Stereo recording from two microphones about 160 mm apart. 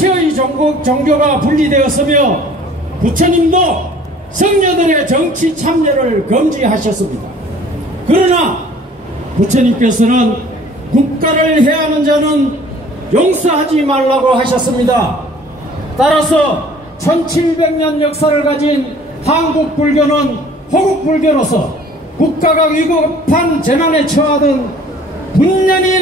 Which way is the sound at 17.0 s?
30° left (ahead or behind).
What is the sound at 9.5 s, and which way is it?
A man's voice, 50° right (ahead or behind).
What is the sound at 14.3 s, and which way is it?
A man's voice, 30° right (ahead or behind).